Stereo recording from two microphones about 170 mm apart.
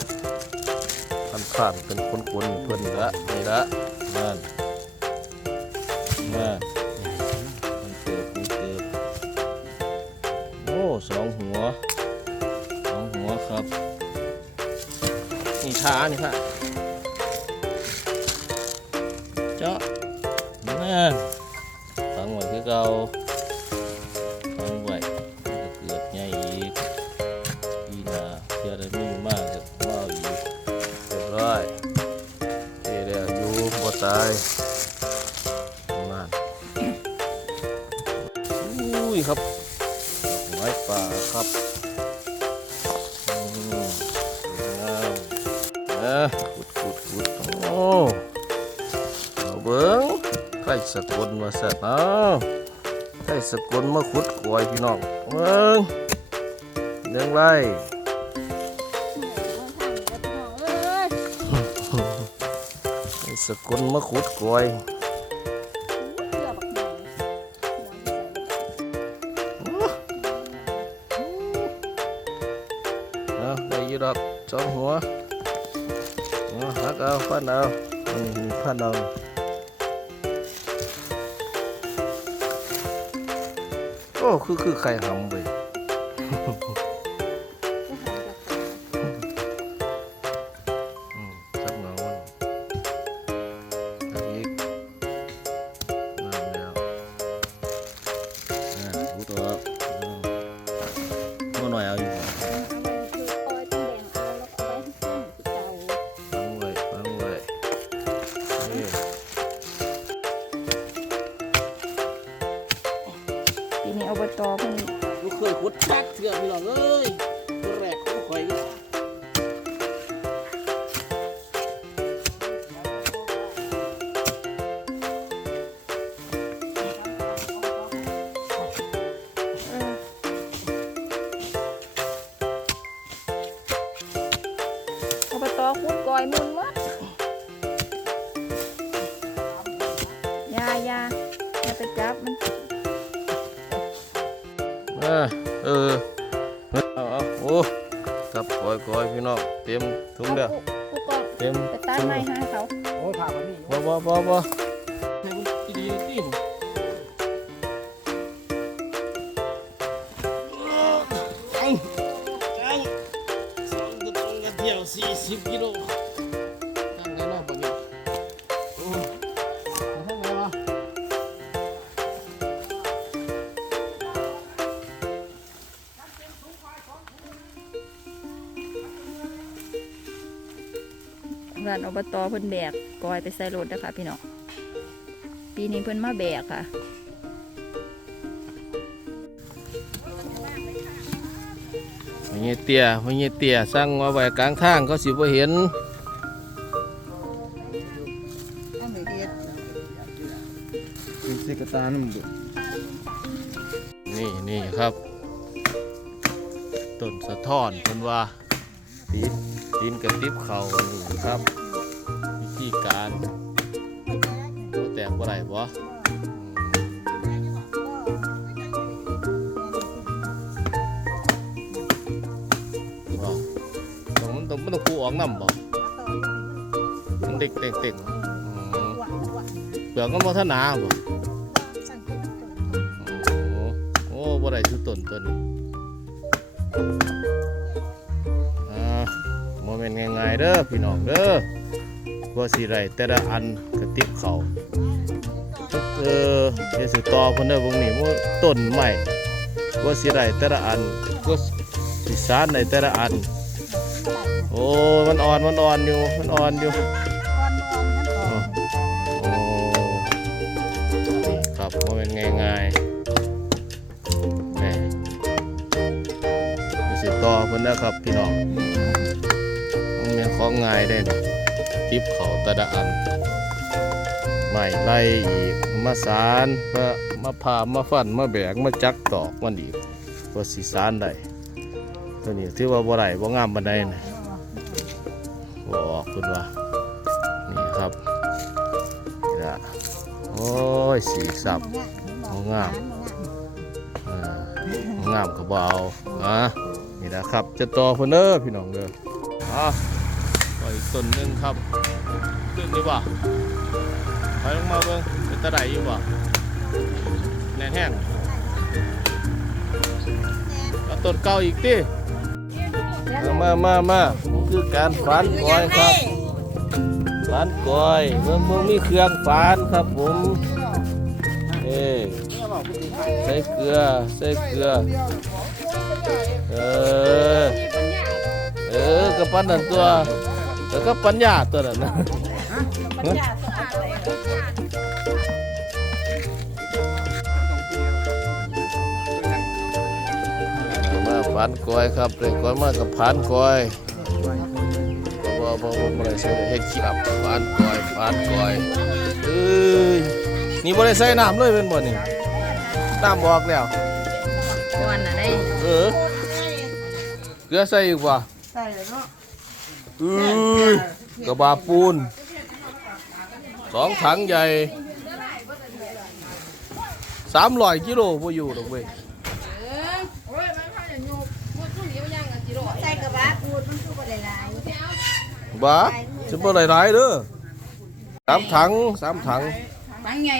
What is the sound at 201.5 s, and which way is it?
Music, 80° right.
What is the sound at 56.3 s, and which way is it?
Music, centre (ahead or behind).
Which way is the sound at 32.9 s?
10° right (ahead or behind).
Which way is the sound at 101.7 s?
10° right (ahead or behind).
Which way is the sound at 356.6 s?
Centre (ahead or behind).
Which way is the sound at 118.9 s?
Centre (ahead or behind).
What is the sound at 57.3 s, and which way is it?
Speech, 15° right (ahead or behind).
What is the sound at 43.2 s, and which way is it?
Stir, centre (ahead or behind).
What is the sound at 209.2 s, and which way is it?
Music, 20° right (ahead or behind).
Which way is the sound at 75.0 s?
Centre (ahead or behind).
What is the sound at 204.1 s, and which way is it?
Music, centre (ahead or behind).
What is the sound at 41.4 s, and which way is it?
Sizzle, centre (ahead or behind).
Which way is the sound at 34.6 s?
5° left (ahead or behind).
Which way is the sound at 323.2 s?
10° right (ahead or behind).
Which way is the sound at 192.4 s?
Centre (ahead or behind).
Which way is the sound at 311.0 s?
Centre (ahead or behind).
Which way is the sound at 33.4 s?
15° left (ahead or behind).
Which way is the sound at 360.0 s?
10° right (ahead or behind).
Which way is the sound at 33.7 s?
5° left (ahead or behind).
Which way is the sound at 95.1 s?
Centre (ahead or behind).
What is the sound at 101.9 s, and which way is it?
Music, centre (ahead or behind).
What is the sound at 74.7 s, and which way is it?
Speech, 15° right (ahead or behind).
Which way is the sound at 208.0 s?
Centre (ahead or behind).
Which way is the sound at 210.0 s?
10° right (ahead or behind).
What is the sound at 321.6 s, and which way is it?
Music, 15° right (ahead or behind).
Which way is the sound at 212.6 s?
25° right (ahead or behind).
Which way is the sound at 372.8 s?
50° right (ahead or behind).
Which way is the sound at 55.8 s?
Centre (ahead or behind).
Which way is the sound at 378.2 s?
Centre (ahead or behind).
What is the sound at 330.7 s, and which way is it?
Speech, centre (ahead or behind).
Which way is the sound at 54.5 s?
15° left (ahead or behind).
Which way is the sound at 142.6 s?
Centre (ahead or behind).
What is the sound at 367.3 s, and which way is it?
Speech, 5° right (ahead or behind).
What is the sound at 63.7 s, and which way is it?
Speech, centre (ahead or behind).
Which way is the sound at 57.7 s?
Centre (ahead or behind).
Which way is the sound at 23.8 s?
Centre (ahead or behind).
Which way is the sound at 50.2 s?
Centre (ahead or behind).